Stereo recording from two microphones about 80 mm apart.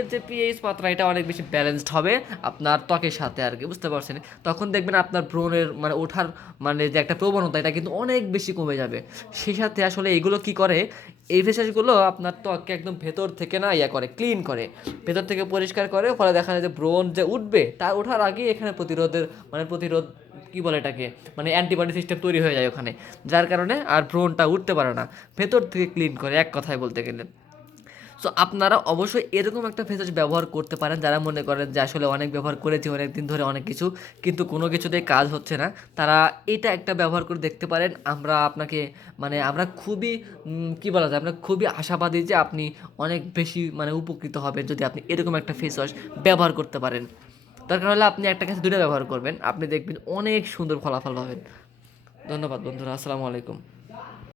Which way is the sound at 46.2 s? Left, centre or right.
Centre.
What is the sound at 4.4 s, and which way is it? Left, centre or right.
Speech, right.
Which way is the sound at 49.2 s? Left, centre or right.
Right.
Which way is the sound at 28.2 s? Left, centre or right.
Centre.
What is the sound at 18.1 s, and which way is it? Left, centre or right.
Speech, right.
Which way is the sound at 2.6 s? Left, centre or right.
Right.